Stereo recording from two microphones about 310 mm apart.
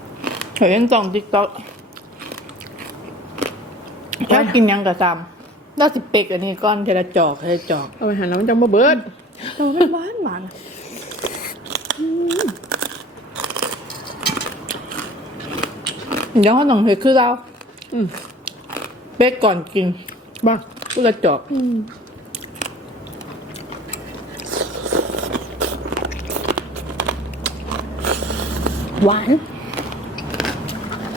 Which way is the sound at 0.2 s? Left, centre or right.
Right.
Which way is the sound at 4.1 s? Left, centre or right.
Right.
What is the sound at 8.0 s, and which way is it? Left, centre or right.
Speech, left.